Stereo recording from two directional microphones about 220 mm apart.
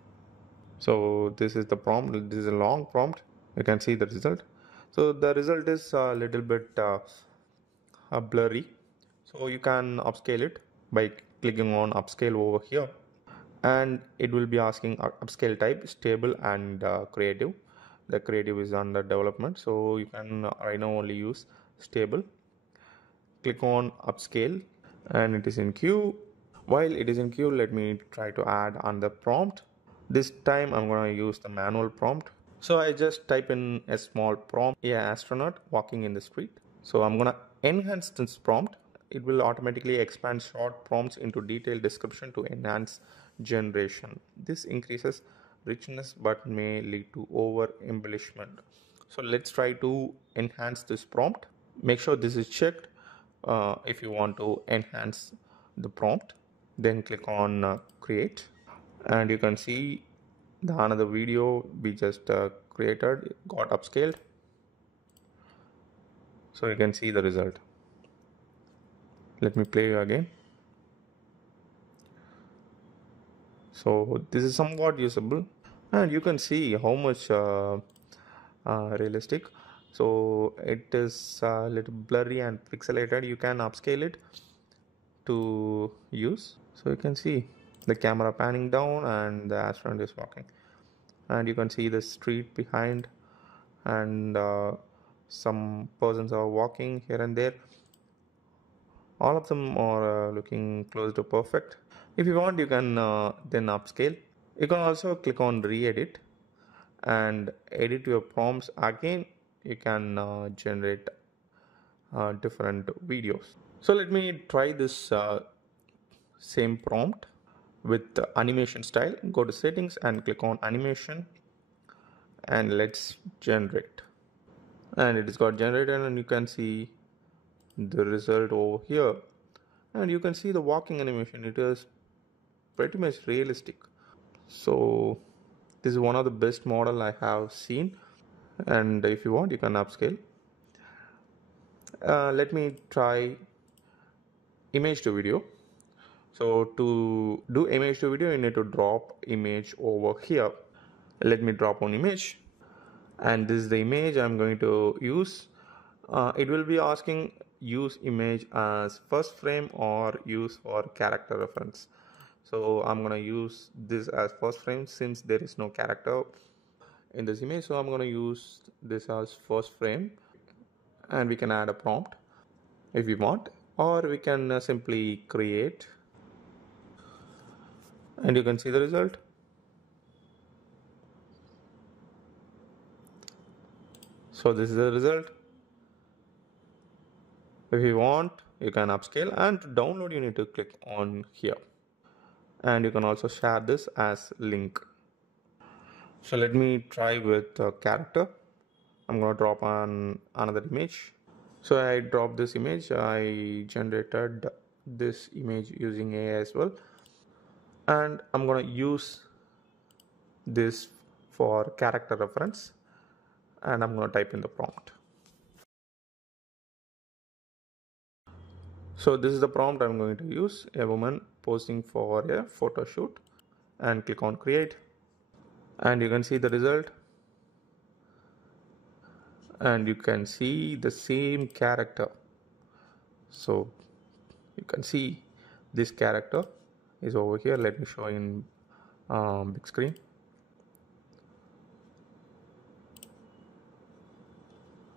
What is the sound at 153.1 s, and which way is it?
Speech, 15° right (ahead or behind).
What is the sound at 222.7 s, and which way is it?
Speech, 20° right (ahead or behind).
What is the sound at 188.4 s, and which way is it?
Speech, 20° right (ahead or behind).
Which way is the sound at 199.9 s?
35° right (ahead or behind).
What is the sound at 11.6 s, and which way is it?
Speech, 30° right (ahead or behind).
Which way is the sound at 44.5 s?
20° right (ahead or behind).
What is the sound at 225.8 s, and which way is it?
Speech, 15° right (ahead or behind).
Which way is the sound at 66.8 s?
20° right (ahead or behind).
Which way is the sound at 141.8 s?
15° right (ahead or behind).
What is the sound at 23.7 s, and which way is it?
Speech, 35° right (ahead or behind).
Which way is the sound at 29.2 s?
30° right (ahead or behind).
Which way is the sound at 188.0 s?
35° right (ahead or behind).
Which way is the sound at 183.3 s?
25° right (ahead or behind).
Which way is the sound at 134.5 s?
20° right (ahead or behind).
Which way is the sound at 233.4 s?
20° right (ahead or behind).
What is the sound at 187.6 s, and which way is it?
Speech, 20° right (ahead or behind).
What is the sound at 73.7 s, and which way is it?
Speech, 20° right (ahead or behind).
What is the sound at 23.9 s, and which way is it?
Speech, 20° right (ahead or behind).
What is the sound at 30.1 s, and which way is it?
A man's voice, 20° right (ahead or behind).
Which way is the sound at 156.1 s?
15° right (ahead or behind).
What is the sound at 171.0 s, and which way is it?
Speech, 15° right (ahead or behind).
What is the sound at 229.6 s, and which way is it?
Speech, 20° right (ahead or behind).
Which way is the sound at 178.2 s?
20° right (ahead or behind).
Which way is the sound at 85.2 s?
20° right (ahead or behind).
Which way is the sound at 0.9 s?
10° right (ahead or behind).